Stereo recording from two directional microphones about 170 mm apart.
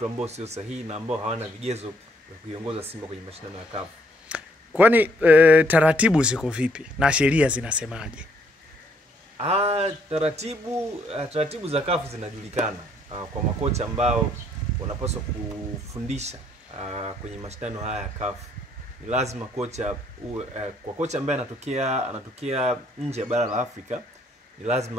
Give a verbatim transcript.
ambao sio sahihi na ambao hawana vigezo vya kuiongoza Simba kwenye mashindano ya CAF. Kwani e, taratibu ziko vipi na sheria zinasemaje? Ah, taratibu taratibu za CAF zinajulikana uh, kwa makocha ambao wanapaswa kufundisha uh, kwenye mashindano haya ya CAF. Ni lazima kocha uh, kwa kocha ambaye anatokea anatokea nje ya bara la Afrika, ni lazima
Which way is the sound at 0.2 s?
40° right (ahead or behind).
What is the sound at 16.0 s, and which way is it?
Speech, 40° right (ahead or behind).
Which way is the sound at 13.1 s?
35° right (ahead or behind).